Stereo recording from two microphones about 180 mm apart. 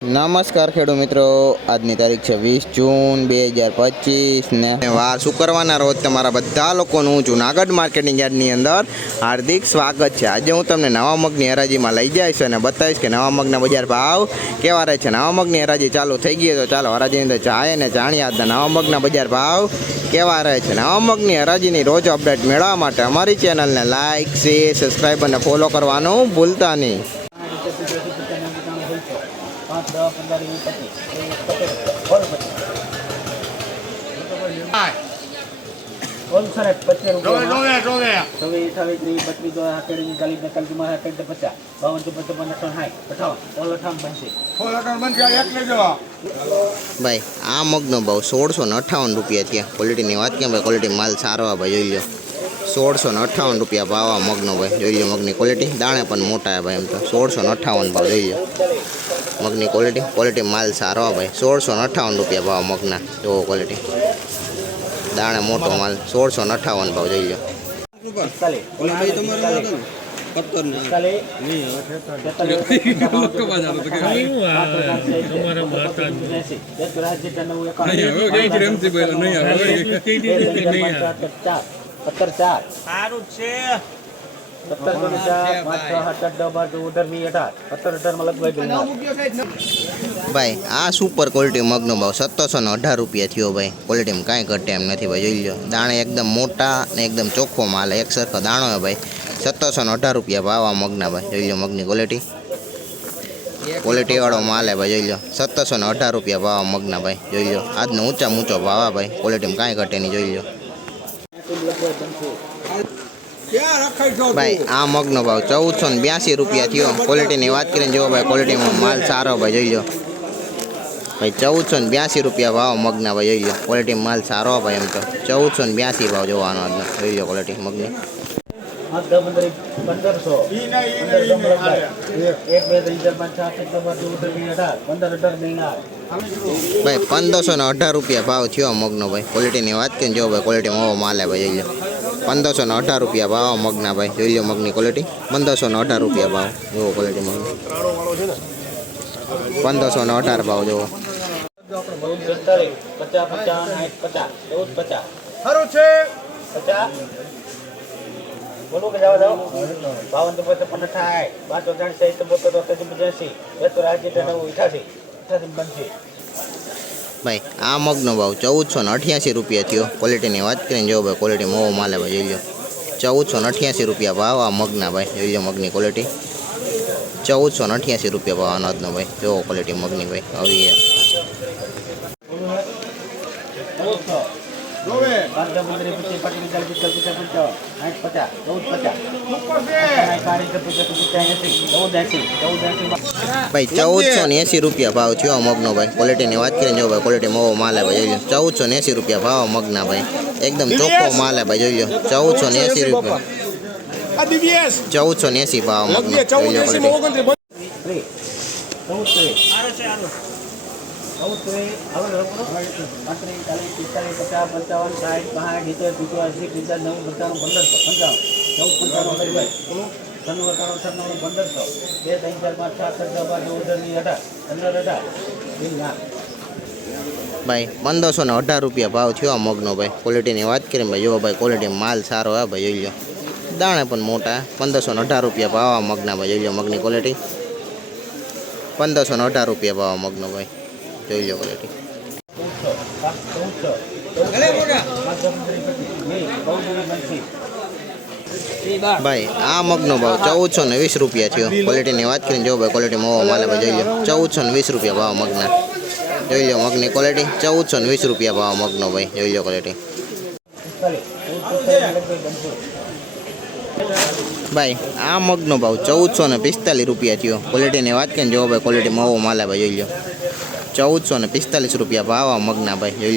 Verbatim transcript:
નમસ્કાર ખેડૂત મિત્રો, આજની તારીખ છે વીસ જૂન બે હજાર પચીસ ને વાર શુક્રવારના રોજ તમારા બધા લોકોનું જૂનાગઢ માર્કેટિંગ યાર્ડની અંદર હાર્દિક સ્વાગત છે। આજે હું તમને નવા મગની હરાજીમાં લઈ જઈશ અને બતાવીશ કે નવા મગના બજાર ભાવ કેવા રહે છે। નવા મગની હરાજી ચાલુ થઈ ગઈ તો ચાલો હરાજીની અંદર જાય ને જાણીએ આજના નવા મગના બજાર ભાવ કેવા રહે છે। નવા મગની હરાજીની રોજ અપડેટ મેળવવા માટે અમારી ચેનલને લાઇક, શેર, સબસ્ક્રાઈબ અને ફોલો કરવાનું ભૂલતા નહીં। ભાઈ આ મગનો ભાવ સોળસો ને અઠાવન રૂપિયા થયા। ક્વોલિટીની વાત કેમ ભાઈ, ક્વોલિટી માલ સારો ભાઈ જોઈ લો। સોળસો ને અઠાવન રૂપિયા ભાવ આ મગનો ભાઈ જોઈ લો। મગની ક્વોલિટી દાણે પણ મોટા ભાઈ, એમ તો સોળસો ને અઠાવન ભાવ જોઈ લો। મગની ક્વોલિટી ક્વોલિટી માલ સારો ભાઈ, સોળસો ને અઠાવન રૂપિયા ભાવ મગના જો ક્વોલિટી દાણે મોટો માલ સોળસો ને અઠાવન ભાવ જોઈ લો। સત્તર ચાર સારું છે સત્તર પાંચ છ આઠ દસ બાર અઢાર વીસ અઢાર સત્તર અઢાર માં ભાઈ આ સુપર ક્વોલિટી મગનો ભાવ સત્તરસો ને અઢાર રૂપિયા થયો ભાઈ। ક્વોલિટીમાં કાંઈ ઘટે એમ નથી ભાઈ જોઈ લો। દાણે એકદમ મોટા ને એકદમ ચોખ્ખો માલ એક સરખો દાણો હોય ભાઈ। સત્તરસો ને અઢાર રૂપિયા ભાવ આ મગના ભાઈ જોઈ લો। મગની ક્વોલિટી ક્વોલિટી વાળો માલ હે ભાઈ જોઈ લો। સત્તરસો ને અઢાર રૂપિયા ભાવ મગના ભાઈ જોઈ લો। આજનો ઊંચા ઊંચો ભાવ ભાઈ, ક્વોલિટીમાં કાંઈ ઘટે નહીં જોઈ લો। ભાઈ આ મગનો ભાવ ચૌદસો ને બ્યાસી રૂપિયા થયો। ક્વોલિટીની વાત કરીને જુઓ ભાઈ, ક્વોલિટીમાં માલ સારો ભાઈ જોઈ લો ભાઈ। ચૌદસો ને બ્યાસી રૂપિયા ભાવ મગના ભાઈ જોઈ લો। ક્વોલિટીમાં માલ સારો ભાઈ, એમ તો ચૌદસો ને બ્યાસી ભાવ જોવાનો આજનો જોઈ લો ક્વોલિટી મગની। ભાઈ પંદરસો ને અઢાર રૂપિયા ભાવ થયો મગનો ભાઈ। ક્વોલિટીની વાત કરીને જો ભાઈ, ક્વોલિટીમાં ઓવો માલ હે ભાઈ જોઈ લો। પંદરસો ને અઢાર રૂપિયા ભાવ મગના ભાઈ જોઈ લો। મગની ક્વોલિટી પંદરસો ને અઢાર રૂપિયા ભાવ જુઓ ક્વોલિટી મગની। પંદરસો ને અઢાર ભાવ જુઓ। ભાઈ આ મગનો ભાવ ચૌદસો ને અઠ્યાસી રૂપિયા થયો। ક્વોલિટીની વાત કરીને જો ભાઈ, ક્વોલિટી મોવો માલે ભાઈ જોઈ લો। ચૌદસો ને અઠ્યાસી રૂપિયા ભાવ આ મગના ભાઈ જોઈ લો। મગની ક્વોલિટી ચૌદસો ને અઠ્યાસી રૂપિયા ભાવ અનાજનો ભાઈ જો ક્વોલિટી મગની ભાઈ આવી ભાઈ। ચૌદસો ને એસી રૂપિયા ભાવ થયો મગનો ભાઈ। ક્વોલિટીની વાત કરીને જો ભાઈ, ક્વોલિટી મોવો માલ હે ભાઈ જોઈ લો। ચૌદસો ને એસી રૂપિયા ભાવ મગના ભાઈ, એકદમ ચોખ્ખો માલ હે ભાઈ જોઈ લો। ચૌદસો ને એસી રૂપિયા ચૌદસો ને એસી ભાવ મગનો જોઈ લો ક્વોલિટી। ભાઈ પંદરસો ને અઢાર રૂપિયા ભાવ થયો મગનો ભાઈ। ક્વોલિટીની વાત કરીએ ભાઈ જો ભાઈ, ક્વોલિટી માલ સારો હે ભાઈ જોઈ લો। દાણે પણ મોટા પંદરસો ને અઢાર રૂપિયા ભાવ મગના ભાઈ જોઈ લો। મગની ક્વોલિટી પંદરસો ને અઢાર રૂપિયા ભાવ મગનો ભાઈ જોઈ લો ક્વોલિટી। ભાઈ આ મગનો ભાવ ચૌદસો ને વીસ રૂપિયા થયો। ક્વોલિટીની વાત કરીને જો ભાઈ, ક્વોલિટી મોવો માલે ભાઈ જોઈ લો। ચૌદસો ને વીસ રૂપિયા ભાવ મગના જોઈ લો। મગની ક્વોલિટી ચૌદસો ને વીસ રૂપિયા ભાવ મગનો ભાઈ જોઈ લો ક્વોલિટી। ભાઈ આ મગનો ભાવ ચૌદસો ને પિસ્તાલીસ રૂપિયા થયો। ક્વોલિટીની વાત કરીને જો ભાઈ, ક્વોલિટી મોવો માલે ભાઈ જોઈ લો। ચૌદસો ને પિસ્તાલીસ રૂપિયા ભાવ આ મગના ભાઈ જોઈ લો।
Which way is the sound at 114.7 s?
Centre (ahead or behind).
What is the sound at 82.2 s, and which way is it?
A man's voice, 20° left (ahead or behind).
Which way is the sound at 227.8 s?
5° right (ahead or behind).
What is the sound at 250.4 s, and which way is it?
Speech, centre (ahead or behind).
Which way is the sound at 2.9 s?
10° right (ahead or behind).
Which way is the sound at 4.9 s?
Centre (ahead or behind).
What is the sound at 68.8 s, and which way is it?
A man's voice, 60° left (ahead or behind).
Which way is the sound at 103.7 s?
Centre (ahead or behind).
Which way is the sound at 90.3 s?
Centre (ahead or behind).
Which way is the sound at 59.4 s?
Centre (ahead or behind).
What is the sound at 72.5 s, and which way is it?
A man's voice, 70° left (ahead or behind).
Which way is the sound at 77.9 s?
65° left (ahead or behind).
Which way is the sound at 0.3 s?
35° right (ahead or behind).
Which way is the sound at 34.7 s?
Centre (ahead or behind).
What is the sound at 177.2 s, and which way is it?
Speech, centre (ahead or behind).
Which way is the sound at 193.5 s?
Centre (ahead or behind).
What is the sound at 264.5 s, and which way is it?
Speech, 5° right (ahead or behind).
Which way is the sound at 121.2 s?
10° left (ahead or behind).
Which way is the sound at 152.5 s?
30° left (ahead or behind).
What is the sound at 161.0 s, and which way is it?
Speech, 15° left (ahead or behind).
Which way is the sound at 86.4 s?
15° left (ahead or behind).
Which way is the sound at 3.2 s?
35° right (ahead or behind).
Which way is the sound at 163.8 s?
15° left (ahead or behind).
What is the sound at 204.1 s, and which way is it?
A man's voice, 25° left (ahead or behind).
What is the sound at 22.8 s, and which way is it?
Speech, 10° left (ahead or behind).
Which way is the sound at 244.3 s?
60° left (ahead or behind).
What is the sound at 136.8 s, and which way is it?
A man's voice, centre (ahead or behind).